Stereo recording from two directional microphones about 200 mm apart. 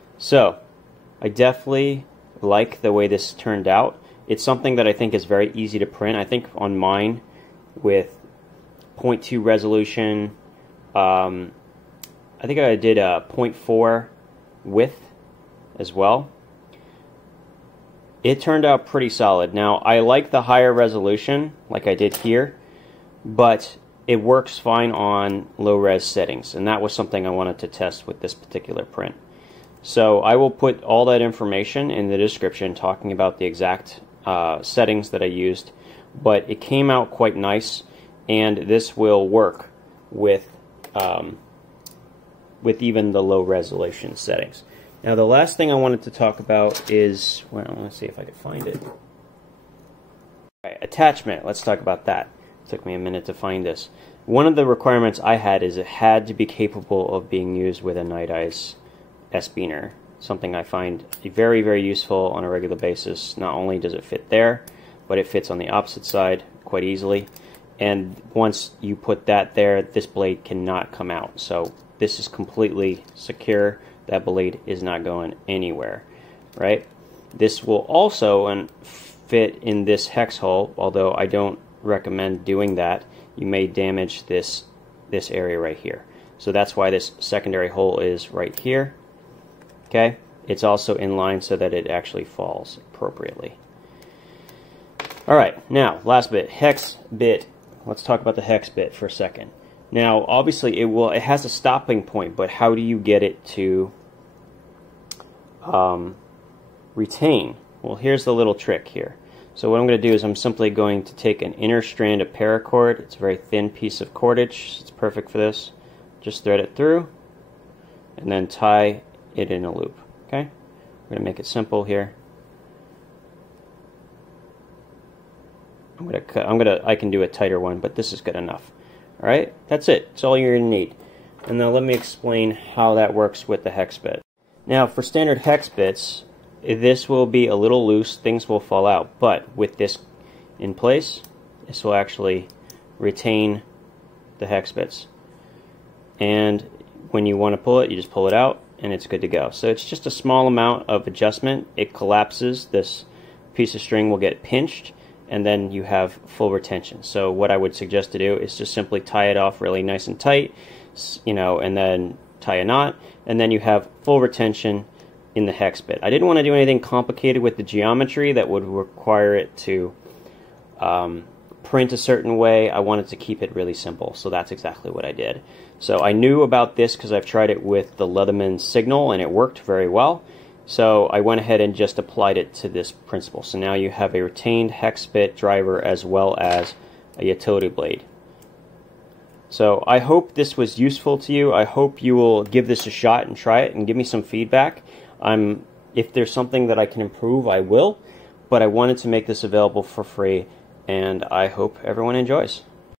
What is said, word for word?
So, I definitely like the way this turned out. It's something that I think is very easy to print. I think on mine, with zero point two resolution, um, I think I did a zero point four width as well. It turned out pretty solid. Now, I like the higher resolution, like I did here, but it works fine on low-res settings, and that was something I wanted to test with this particular print. So I will put all that information in the description talking about the exact uh, settings that I used, but it came out quite nice, and this will work with, um, with even the low-resolution settings. Now, the last thing I wanted to talk about is, well, let's see if I can find it. All right, attachment, let's talk about that. It took me a minute to find this. One of the requirements I had is it had to be capable of being used with a Nite Ize S-Beaner, something I find very, very useful on a regular basis. Not only does it fit there, but it fits on the opposite side quite easily. And once you put that there, this blade cannot come out. So this is completely secure. That blade is not going anywhere, right? This will also fit in this hex hole, although I don't recommend doing that. You may damage this this area right here. So that's why this secondary hole is right here. Okay, it's also in line so that it actually falls appropriately. All right, now last bit, hex bit. Let's talk about the hex bit for a second. Now, obviously, it will. It has a stopping point, but how do you get it to um, retain? Well, here's the little trick here. So what I'm going to do is I'm simply going to take an inner strand of paracord. It's a very thin piece of cordage. It's perfect for this. Just thread it through, and then tie it in a loop. Okay, we're going to make it simple here. I'm going to cut. I'm going to. I can do a tighter one, but this is good enough. All right, that's it. That's all you're going to need. And now let me explain how that works with the hex bit. Now, for standard hex bits, this will be a little loose. Things will fall out. But with this in place, this will actually retain the hex bits. And when you want to pull it, you just pull it out, and it's good to go. So it's just a small amount of adjustment. It collapses. This piece of string will get pinched, and then you have full retention. So what I would suggest to do is just simply tie it off really nice and tight, you know, and then tie a knot, and then you have full retention in the hex bit. I didn't want to do anything complicated with the geometry that would require it to um, print a certain way. I wanted to keep it really simple, so that's exactly what I did. So I knew about this because I've tried it with the Leatherman Signal, and it worked very well. So I went ahead and just applied it to this principle. So now you have a retained hex bit driver as well as a utility blade. So I hope this was useful to you. I hope you will give this a shot and try it and give me some feedback. I'm, if there's something that I can improve, I will. But I wanted to make this available for free, and I hope everyone enjoys.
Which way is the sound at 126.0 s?
Centre (ahead or behind).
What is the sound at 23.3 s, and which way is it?
Speech, centre (ahead or behind).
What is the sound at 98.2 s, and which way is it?
Speech, 30° left (ahead or behind).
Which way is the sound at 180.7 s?
Centre (ahead or behind).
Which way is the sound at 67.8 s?
Centre (ahead or behind).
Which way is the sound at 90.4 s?
Centre (ahead or behind).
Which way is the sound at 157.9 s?
Centre (ahead or behind).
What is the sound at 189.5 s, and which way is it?
Speech, centre (ahead or behind).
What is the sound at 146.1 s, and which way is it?
Speech, centre (ahead or behind).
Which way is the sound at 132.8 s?
20° right (ahead or behind).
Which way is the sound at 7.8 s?
15° right (ahead or behind).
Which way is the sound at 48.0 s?
55° right (ahead or behind).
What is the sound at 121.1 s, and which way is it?
Speech, centre (ahead or behind).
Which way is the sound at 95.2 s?
Centre (ahead or behind).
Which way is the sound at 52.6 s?
10° right (ahead or behind).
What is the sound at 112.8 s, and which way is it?
Speech, centre (ahead or behind).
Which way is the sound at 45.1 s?
55° right (ahead or behind).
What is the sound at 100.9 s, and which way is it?
Speech, 5° right (ahead or behind).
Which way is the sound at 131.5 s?
40° right (ahead or behind).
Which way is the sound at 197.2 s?
30° right (ahead or behind).